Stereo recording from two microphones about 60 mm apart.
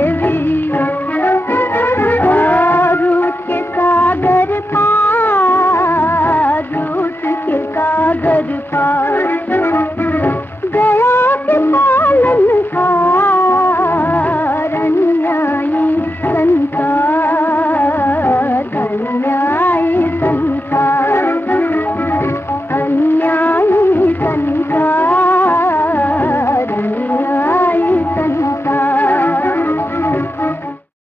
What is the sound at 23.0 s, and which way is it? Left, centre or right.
Music, left.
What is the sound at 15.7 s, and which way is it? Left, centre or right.
Music, left.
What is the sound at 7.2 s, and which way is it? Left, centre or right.
Music, left.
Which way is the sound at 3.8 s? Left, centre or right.
Left.